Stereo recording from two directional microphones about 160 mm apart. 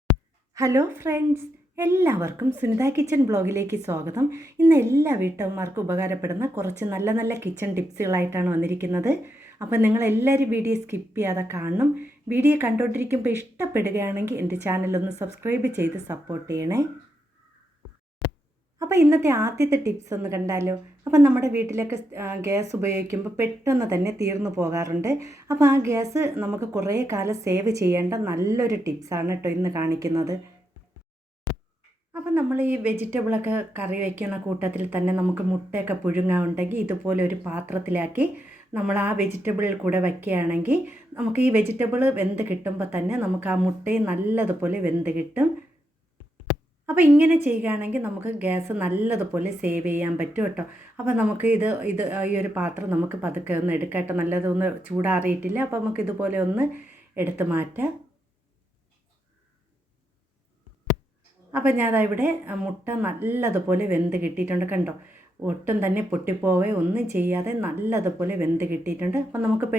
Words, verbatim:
Hello friends, എല്ലാവർക്കും Sunitha kitchen ബ്ലോഗിലേക്ക് സ്വാഗതം. ഇന്ന് എല്ലാ വീട്ടമ്മമാർക്കും ഉപകാരപ്പെടുന്ന കുറച്ച് നല്ല നല്ല കിച്ചൺ ടിപ്സുകളായിട്ടാണ് വന്നിരിക്കുന്നത്. അപ്പോൾ നിങ്ങളെല്ലാവരും വീഡിയോ സ്കിപ്പ് ചെയ്യാതെ കാണണം. വീഡിയോ കണ്ടുകൊണ്ടിരിക്കുമ്പോൾ ഇഷ്ടപ്പെടുകയാണെങ്കിൽ എൻ്റെ ചാനലൊന്ന് സബ്സ്ക്രൈബ് ചെയ്ത് സപ്പോർട്ട് ചെയ്യണേ. അപ്പോൾ ഇന്നത്തെ ആദ്യത്തെ ടിപ്സ് ഒന്ന് കണ്ടാലോ. അപ്പോൾ നമ്മുടെ വീട്ടിലൊക്കെ ഗ്യാസ് ഉപയോഗിക്കുമ്പോൾ പെട്ടെന്ന് തന്നെ തീർന്നു പോകാറുണ്ട്. അപ്പോൾ ആ ഗ്യാസ് നമുക്ക് കുറേ കാലം സേവ് ചെയ്യേണ്ട നല്ലൊരു ടിപ്സാണ് കേട്ടോ ഇന്ന് കാണിക്കുന്നത്. അപ്പം നമ്മൾ ഈ വെജിറ്റബിളൊക്കെ കറി വയ്ക്കുന്ന കൂട്ടത്തിൽ തന്നെ നമുക്ക് മുട്ടയൊക്കെ പുഴുങ്ങാനുണ്ടെങ്കിൽ ഇതുപോലെ ഒരു പാത്രത്തിലാക്കി നമ്മൾ ആ വെജിറ്റബിളിൽ കൂടെ വയ്ക്കുകയാണെങ്കിൽ നമുക്ക് ഈ വെജിറ്റബിൾ വെന്ത് കിട്ടുമ്പോൾ തന്നെ നമുക്ക് ആ മുട്ടയും നല്ലതുപോലെ വെന്ത് കിട്ടും. അപ്പോൾ ഇങ്ങനെ ചെയ്യുകയാണെങ്കിൽ നമുക്ക് ഗ്യാസ് നല്ലതുപോലെ സേവ് ചെയ്യാൻ പറ്റും കേട്ടോ. അപ്പോൾ നമുക്ക് ഇത് ഇത് ഈ ഒരു പാത്രം നമുക്ക് പതുക്കെ ഒന്ന് എടുക്കാം കേട്ടോ. നല്ലതൊന്ന് ചൂടാറിയിട്ടില്ല. അപ്പോൾ നമുക്ക് ഇതുപോലെ ഒന്ന് എടുത്ത് മാറ്റാം. അപ്പോൾ ഞാൻ ഇവിടെ മുട്ട നല്ലതുപോലെ വെന്ത് കിട്ടിയിട്ടുണ്ട് കണ്ടോ. ഒട്ടും തന്നെ പൊട്ടിപ്പോവേ ഒന്നും ചെയ്യാതെ നല്ലതുപോലെ വെന്ത് കിട്ടിയിട്ടുണ്ട്. അപ്പം നമുക്ക്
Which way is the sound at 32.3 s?
10° right (ahead or behind).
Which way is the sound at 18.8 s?
20° right (ahead or behind).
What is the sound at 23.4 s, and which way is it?
A woman's voice, 20° right (ahead or behind).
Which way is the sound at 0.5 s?
20° right (ahead or behind).